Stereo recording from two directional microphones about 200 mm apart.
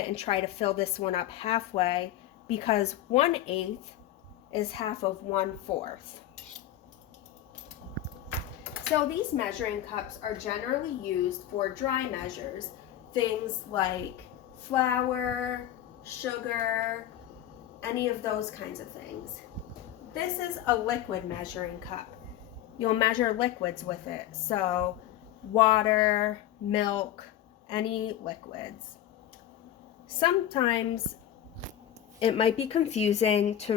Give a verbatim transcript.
and try to fill this one up halfway, because one eighth is half of one fourth. So these measuring cups are generally used for dry measures, things like flour, sugar, any of those kinds of things. This is a liquid measuring cup. You'll measure liquids with it, so water, milk, any liquids. Sometimes it might be confusing to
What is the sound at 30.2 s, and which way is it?
Speech, 25° left (ahead or behind).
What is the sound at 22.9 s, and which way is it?
Speech, 25° left (ahead or behind).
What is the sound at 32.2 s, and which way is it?
Speech, 30° left (ahead or behind).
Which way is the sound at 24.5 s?
20° left (ahead or behind).